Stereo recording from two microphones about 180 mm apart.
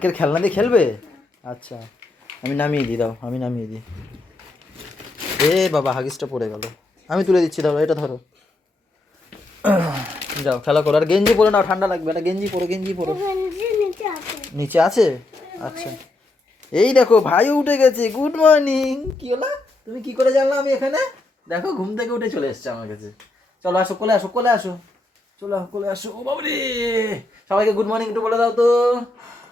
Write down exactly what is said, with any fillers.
খেলনা দিয়ে খেলবে? আচ্ছা আমি নামিয়ে দিই, দাও আমি নামিয়ে দিই। এ বাবা হাগিসটা পড়ে গেল, আমি তুলে দিচ্ছি, দাও এটা ধরো, যাও খেলা করো। আর গেঞ্জি পরে নাও, ঠান্ডা লাগবে না, গেঞ্জি পরো, গেঞ্জি পরো। নিচে আছে? আচ্ছা এই দেখো ভাইও উঠে গেছে, গুড মর্নিং। কি হলো, তুমি কি করে জানলা আমি এখানে? দেখো ঘুম থেকে উঠে চলে এসছে আমার কাছে। চলো আসো, কোলে আসো, কোলে আসো, চলো কোলে আসো। ও বাবা রে, সবাইকে গুড মর্নিং একটু বলে দাও তো।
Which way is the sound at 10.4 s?
Centre (ahead or behind).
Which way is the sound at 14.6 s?
20° right (ahead or behind).